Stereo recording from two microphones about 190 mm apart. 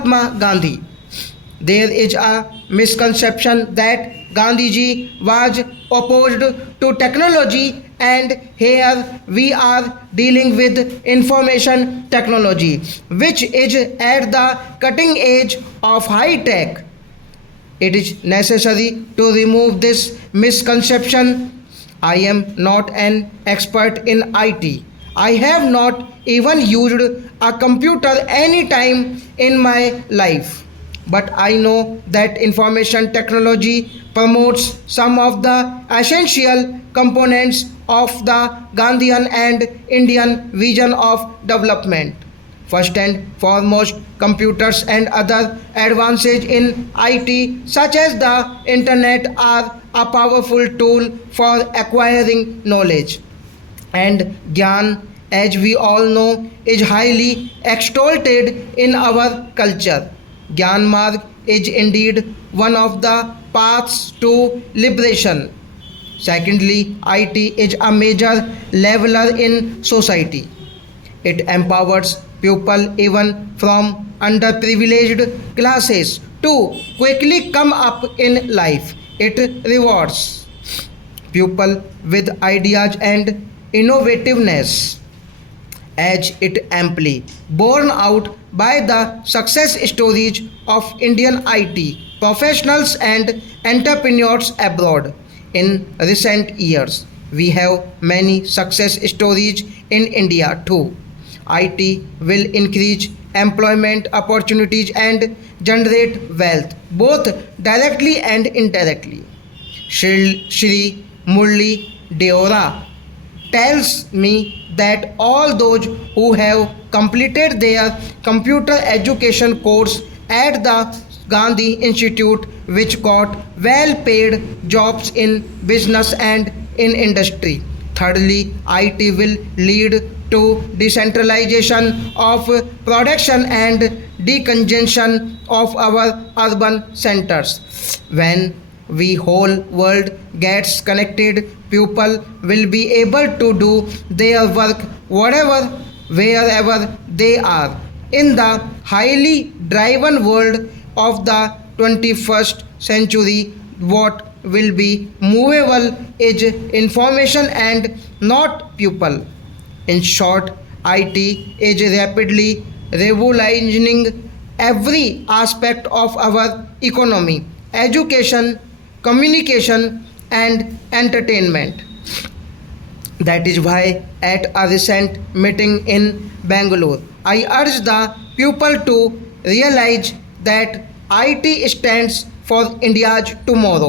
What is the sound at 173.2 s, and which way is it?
Speech, 60° left (ahead or behind).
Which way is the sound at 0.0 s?
55° left (ahead or behind).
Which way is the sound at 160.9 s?
55° left (ahead or behind).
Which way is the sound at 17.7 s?
55° left (ahead or behind).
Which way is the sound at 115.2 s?
60° left (ahead or behind).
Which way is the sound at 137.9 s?
55° left (ahead or behind).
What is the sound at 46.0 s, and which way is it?
A woman's voice, 50° left (ahead or behind).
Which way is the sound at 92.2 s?
55° left (ahead or behind).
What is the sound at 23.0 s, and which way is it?
A man's voice, 55° left (ahead or behind).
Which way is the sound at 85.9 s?
55° left (ahead or behind).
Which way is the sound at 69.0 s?
55° left (ahead or behind).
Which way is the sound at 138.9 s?
55° left (ahead or behind).